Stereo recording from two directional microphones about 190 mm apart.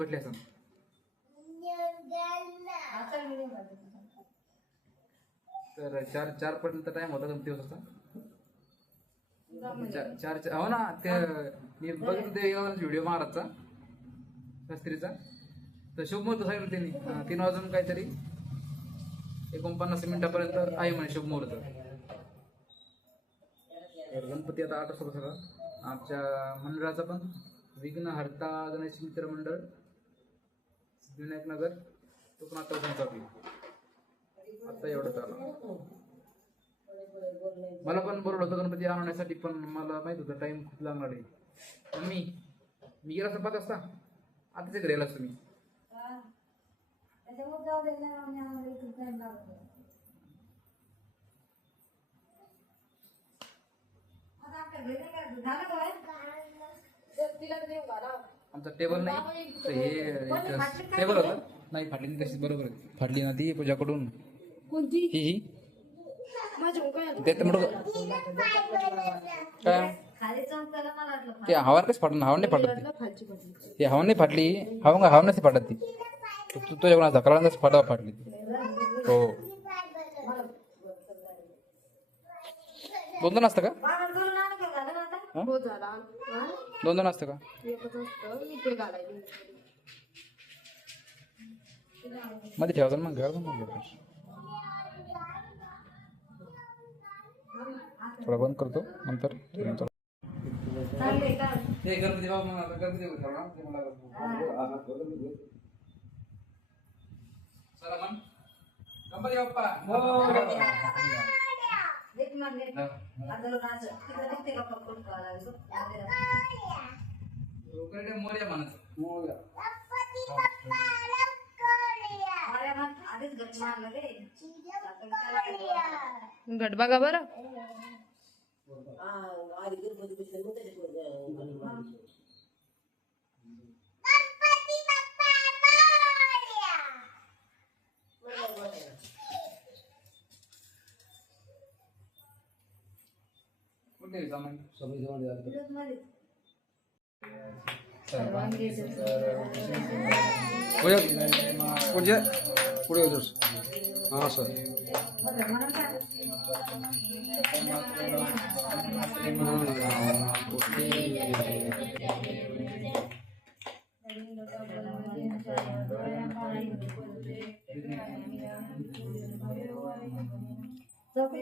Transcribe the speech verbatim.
असं तर चार चार पर्यंत टाइम होता दोन दिवसाचा. चार चार हो ना, ते मी बघितलं ते व्हिडिओ महाराजचा शास्त्रीचा, तर शुभमुहूर्त सांगितलं त्यांनी तीन वाजून काहीतरी एकोणपन्नास मिनिटापर्यंत आहे म्हणे शुभमुहूर्त. गणपती आता आठ वाजता सगळं. आमच्या मंडळाचा पण विघ्नहर्ता गणेश मित्र मंडळ सिद्धिविनायक नगर तो पण आता उठून चालू आता एवढं चालू. मला पण बरोबर होतं गणपती आणण्यासाठी, पण मला माहित होतं टाइम खूप लागणार आहे. पण मी मी गेला असं पाच वाजता आता घरी यायला असतो मी. आमचा टेबल नाही हे टेबल होतं नाही फाटली तशीच बरोबर फाटली ना ती पूजाकडून. कोणती ही काय हवा कशी फाटलं हवा नाही फाटत ती हवा नाही फाटली हवा हवा नसते फाटत ती तू तुझ्या धकला फाटा फाटली ती. हो दोन दोन असतं का दोन दोन असतं का मध्ये ठेवायचं मग घ्या मग थोडा बंद करतो नंतर. गणपती बाबा गणपती बाप्पा मोर्या म्हणत गट बघा बरं. पुढे पुढे हा सर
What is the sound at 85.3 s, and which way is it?
A man's voice, 5° left (ahead or behind).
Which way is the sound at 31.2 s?
5° right (ahead or behind).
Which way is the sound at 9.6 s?
5° right (ahead or behind).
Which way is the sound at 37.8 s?
5° right (ahead or behind).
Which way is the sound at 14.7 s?
5° right (ahead or behind).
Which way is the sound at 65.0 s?
5° right (ahead or behind).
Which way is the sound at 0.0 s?
5° right (ahead or behind).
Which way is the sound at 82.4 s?
Centre (ahead or behind).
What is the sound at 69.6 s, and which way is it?
A child's voice, centre (ahead or behind).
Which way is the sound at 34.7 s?
5° right (ahead or behind).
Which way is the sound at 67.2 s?
10° right (ahead or behind).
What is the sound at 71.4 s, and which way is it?
A man's voice, centre (ahead or behind).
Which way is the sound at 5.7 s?
Centre (ahead or behind).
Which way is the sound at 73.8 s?
Centre (ahead or behind).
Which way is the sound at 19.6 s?
5° right (ahead or behind).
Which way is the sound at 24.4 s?
10° right (ahead or behind).